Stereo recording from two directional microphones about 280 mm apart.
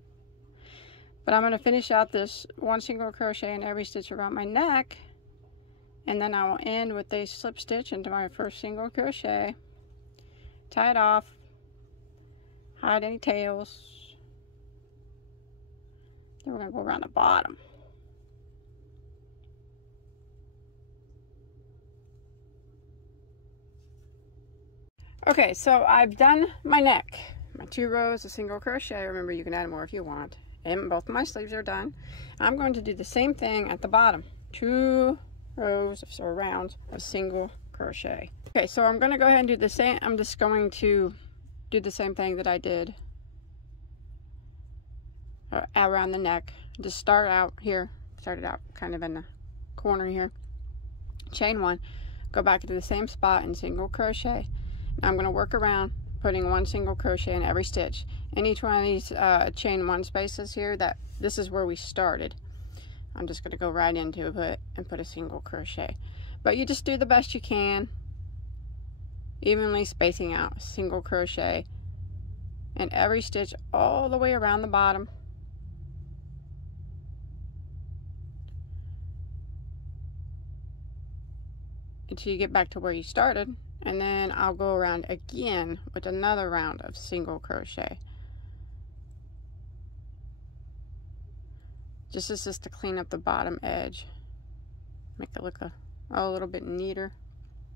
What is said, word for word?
But I'm going to finish out this one single crochet in every stitch around my neck, and then I will end with a slip stitch into my first single crochet, tie it off, hide any tails, then we're going to go around the bottom. Okay, so I've done my neck, my two rows of single crochet. Remember, you can add more if you want. And both of my sleeves are done. I'm going to do the same thing at the bottom. Two rows or rounds of single crochet. Okay, so I'm going to go ahead and do the same. I'm just going to do the same thing that I did uh, around the neck. Just start out here. Start it out kind of in the corner here. Chain one. Go back to the same spot and single crochet. Now I'm going to work around, putting one single crochet in every stitch. In each one of these uh, chain one spaces here, that this is where we started. I'm just going to go right into it and put a single crochet. But you just do the best you can, evenly spacing out single crochet in every stitch all the way around the bottom. Until you get back to where you started. And then I'll go around again with another round of single crochet. Just as just to clean up the bottom edge. Make it look a, a little bit neater.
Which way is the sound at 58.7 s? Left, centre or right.
Centre.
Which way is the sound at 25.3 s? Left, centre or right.
Left.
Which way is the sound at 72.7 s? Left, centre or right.
Centre.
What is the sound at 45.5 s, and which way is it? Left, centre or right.
Speech, centre.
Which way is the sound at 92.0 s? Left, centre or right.
Centre.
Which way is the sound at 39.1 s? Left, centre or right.
Left.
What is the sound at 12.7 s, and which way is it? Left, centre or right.
Speech, left.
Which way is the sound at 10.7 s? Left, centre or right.
Left.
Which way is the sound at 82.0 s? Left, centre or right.
Centre.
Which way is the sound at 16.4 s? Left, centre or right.
Centre.